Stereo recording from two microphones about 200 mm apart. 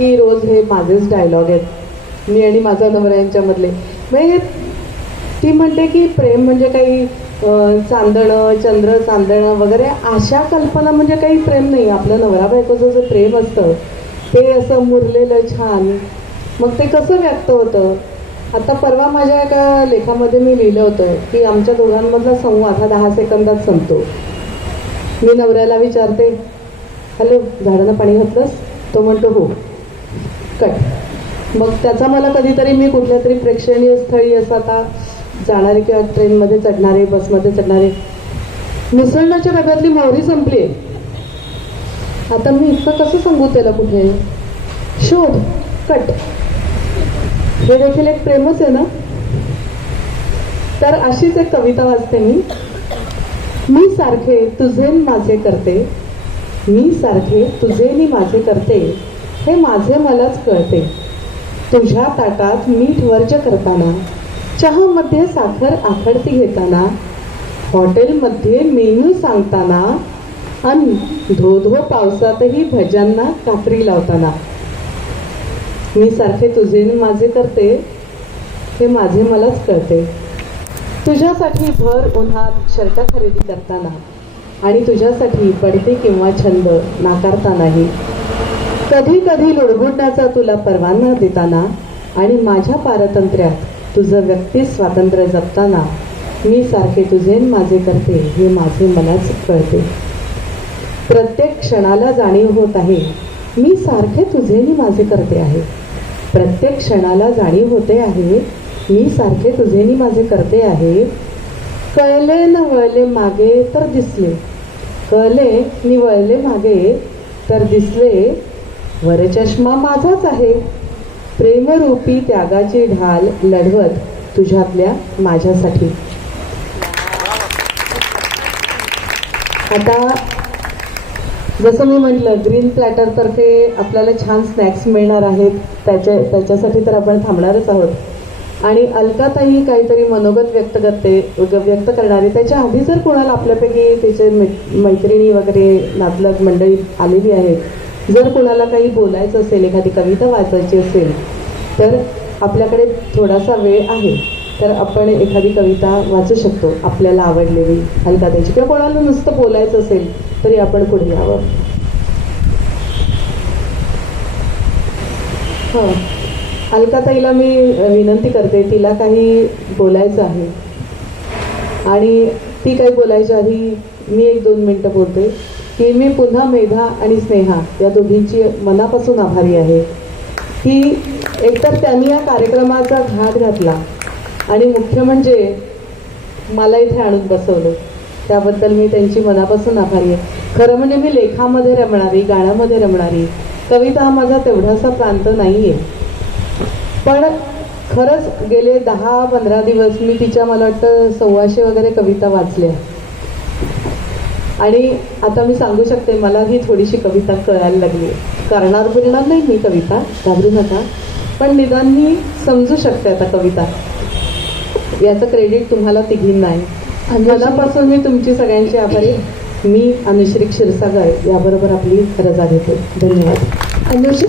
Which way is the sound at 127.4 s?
30° left (ahead or behind).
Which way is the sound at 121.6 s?
40° left (ahead or behind).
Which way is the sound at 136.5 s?
35° left (ahead or behind).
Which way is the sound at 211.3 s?
40° left (ahead or behind).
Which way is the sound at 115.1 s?
40° left (ahead or behind).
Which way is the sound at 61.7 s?
40° left (ahead or behind).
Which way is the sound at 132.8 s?
45° right (ahead or behind).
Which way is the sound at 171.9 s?
40° left (ahead or behind).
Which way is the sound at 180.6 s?
40° left (ahead or behind).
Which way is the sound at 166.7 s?
40° left (ahead or behind).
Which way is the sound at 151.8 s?
40° left (ahead or behind).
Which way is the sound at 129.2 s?
35° left (ahead or behind).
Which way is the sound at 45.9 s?
40° left (ahead or behind).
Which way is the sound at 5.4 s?
40° left (ahead or behind).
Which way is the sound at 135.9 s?
15° left (ahead or behind).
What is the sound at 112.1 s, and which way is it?
A woman's voice, 40° left (ahead or behind).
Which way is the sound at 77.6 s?
40° left (ahead or behind).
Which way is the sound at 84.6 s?
40° left (ahead or behind).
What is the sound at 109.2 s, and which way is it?
A woman's voice, 45° left (ahead or behind).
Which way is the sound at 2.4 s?
40° left (ahead or behind).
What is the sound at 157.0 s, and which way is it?
A woman's voice, 40° left (ahead or behind).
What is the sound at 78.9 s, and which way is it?
Speech, 40° left (ahead or behind).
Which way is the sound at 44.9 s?
40° left (ahead or behind).